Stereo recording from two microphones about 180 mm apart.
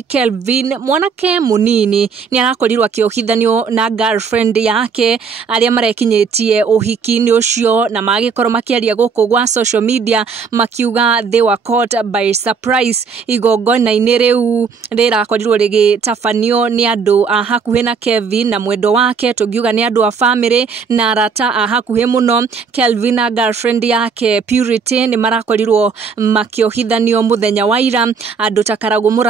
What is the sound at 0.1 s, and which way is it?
Speech, 10° right (ahead or behind).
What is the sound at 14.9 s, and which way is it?
Speech, 5° right (ahead or behind).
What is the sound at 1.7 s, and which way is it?
Speech, 35° right (ahead or behind).